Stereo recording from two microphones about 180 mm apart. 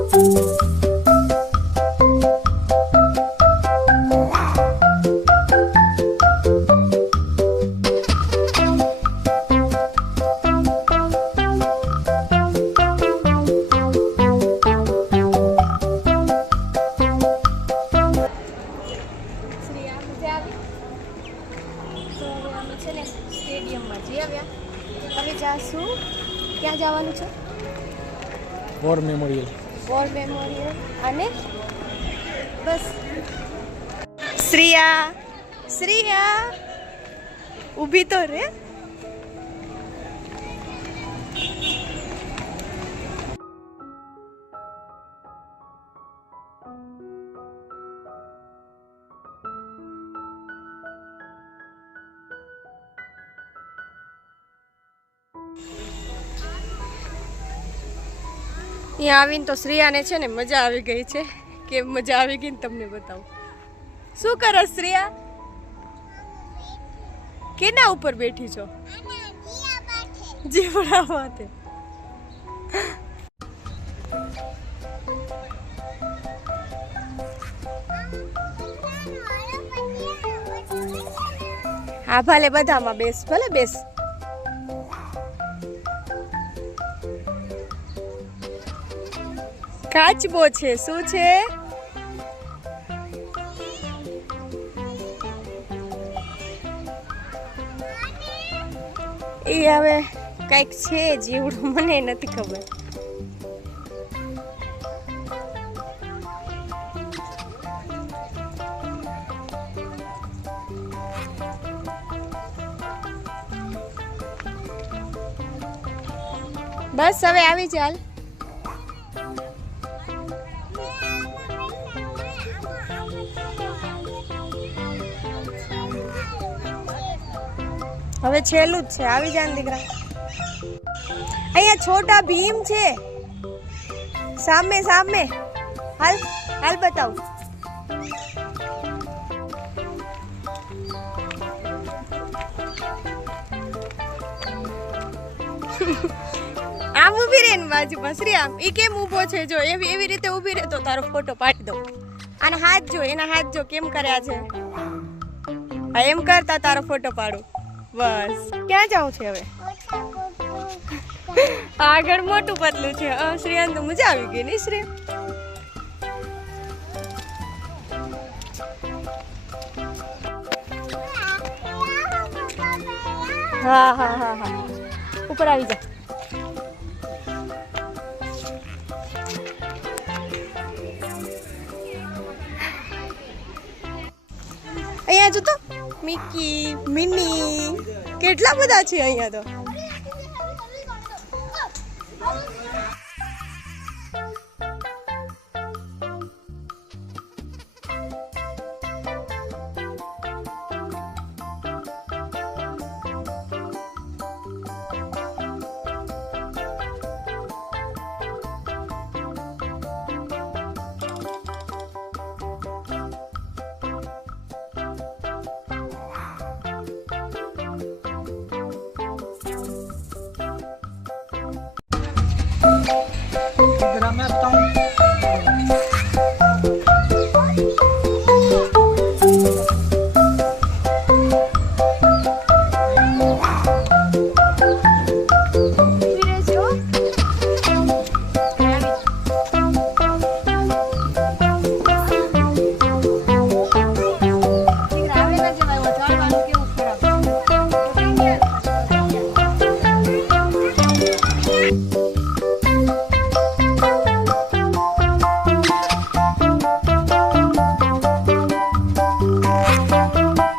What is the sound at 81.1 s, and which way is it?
Music, 10° left (ahead or behind).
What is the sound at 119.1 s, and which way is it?
Music, centre (ahead or behind).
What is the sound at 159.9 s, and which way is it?
Music, centre (ahead or behind).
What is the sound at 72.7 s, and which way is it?
Music, 10° left (ahead or behind).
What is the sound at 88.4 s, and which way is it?
Music, centre (ahead or behind).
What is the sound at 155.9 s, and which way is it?
A woman's voice, 10° right (ahead or behind).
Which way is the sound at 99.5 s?
10° right (ahead or behind).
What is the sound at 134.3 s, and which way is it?
A child's voice, 15° right (ahead or behind).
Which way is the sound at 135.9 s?
10° right (ahead or behind).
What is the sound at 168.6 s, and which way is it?
Music, centre (ahead or behind).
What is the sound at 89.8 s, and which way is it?
Speech, 10° right (ahead or behind).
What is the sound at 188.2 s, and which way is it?
Speech, 20° right (ahead or behind).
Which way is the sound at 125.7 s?
5° right (ahead or behind).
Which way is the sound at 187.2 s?
20° right (ahead or behind).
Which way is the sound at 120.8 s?
10° right (ahead or behind).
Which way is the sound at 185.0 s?
20° right (ahead or behind).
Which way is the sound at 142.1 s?
Centre (ahead or behind).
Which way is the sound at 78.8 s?
5° left (ahead or behind).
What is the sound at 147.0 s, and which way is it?
A child's voice, 10° right (ahead or behind).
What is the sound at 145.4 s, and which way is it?
Music, centre (ahead or behind).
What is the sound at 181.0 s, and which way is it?
Music, centre (ahead or behind).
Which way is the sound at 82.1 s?
15° right (ahead or behind).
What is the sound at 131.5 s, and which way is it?
A child's voice, 15° right (ahead or behind).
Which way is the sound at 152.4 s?
15° right (ahead or behind).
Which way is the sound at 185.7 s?
5° right (ahead or behind).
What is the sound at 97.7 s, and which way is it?
Music, centre (ahead or behind).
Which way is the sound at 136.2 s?
10° right (ahead or behind).